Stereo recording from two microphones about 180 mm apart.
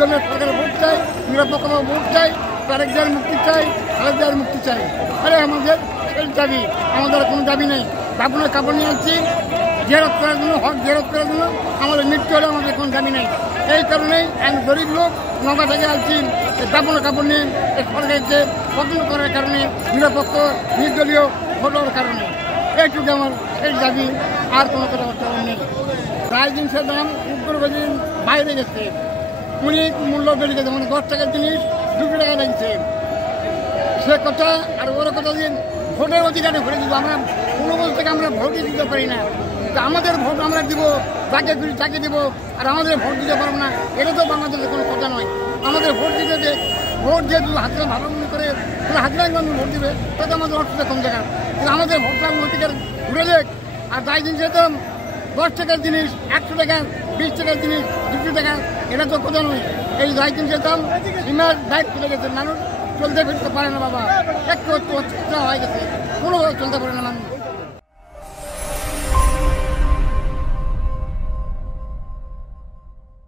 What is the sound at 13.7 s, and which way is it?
A man's voice, 5° left (ahead or behind).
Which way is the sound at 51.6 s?
20° right (ahead or behind).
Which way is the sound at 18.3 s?
5° left (ahead or behind).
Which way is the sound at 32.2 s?
15° right (ahead or behind).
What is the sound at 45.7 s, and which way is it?
A man's voice, 20° right (ahead or behind).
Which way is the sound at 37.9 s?
20° right (ahead or behind).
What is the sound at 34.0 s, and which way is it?
A man's voice, 20° right (ahead or behind).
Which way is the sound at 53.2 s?
20° right (ahead or behind).